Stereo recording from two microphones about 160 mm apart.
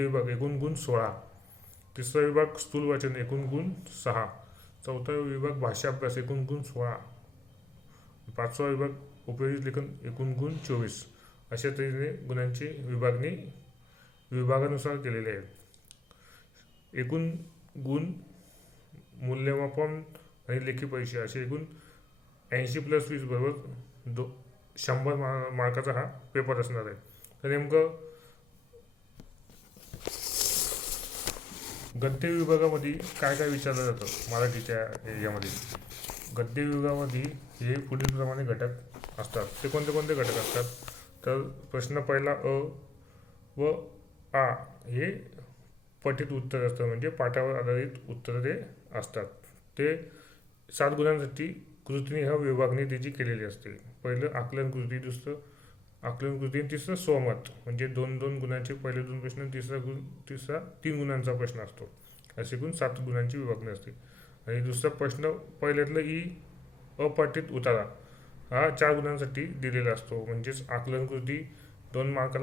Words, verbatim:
विभाग एकूण गुण सोळा. तिसरा विभाग स्थूल वाचन एकूण गुण सहा. चौथा विभाग भाषा अभ्यास एकूण गुण सोळा. पाचवा विभाग उपयोजित लेखन एकूण गुण चोवीस. अशा तऱ्हेने गुणांची विभागणी विभागानुसार केलेली आहे. एकूण गुण, मूल्यमापन आणि लेखी परीक्षा असे एकूण ऐंशी प्लस वीस बरोबर दो शंभर मार्काचा हा पेपर असणार आहे. तर नेमकं गद्य विभागामध्ये काय काय विचारलं जातं मराठीच्या यामध्ये. गद्य विभागामध्ये हे पुढील प्रमाणे घटक असतात. ते कोणते कोणते घटक असतात तर प्रश्न पहिला अ व आ हे पठित उत्तर असतं, म्हणजे पाठावर आधारित उत्तर ते असतात. ते सात गुणांसाठी कृतीने ह्या विभागणी त्याची केलेली असते. पहिलं आकलन कृती, दुसरं आकलन कृती, तिसरं स्वमत म्हणजे दोन दोन गुणांचे पहिले दोन प्रश्न, तिसरा गुण तिसरा तीन गुणांचा प्रश्न असतो. असे एकूण सात गुणांची विभागणी असते. आणि दुसरा प्रश्न पहिल्यातलं ई अपठित उतारा हा चार गुणांसाठी दिलेला असतो. म्हणजेच आकलन कृती दोन मार्काला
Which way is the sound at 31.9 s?
15° right (ahead or behind).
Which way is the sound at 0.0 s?
15° right (ahead or behind).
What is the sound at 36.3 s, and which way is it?
Speech, 15° right (ahead or behind).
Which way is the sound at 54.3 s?
10° right (ahead or behind).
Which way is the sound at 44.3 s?
10° right (ahead or behind).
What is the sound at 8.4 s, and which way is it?
Speech, 15° right (ahead or behind).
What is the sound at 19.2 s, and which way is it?
Speech, 15° right (ahead or behind).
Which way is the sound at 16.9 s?
15° right (ahead or behind).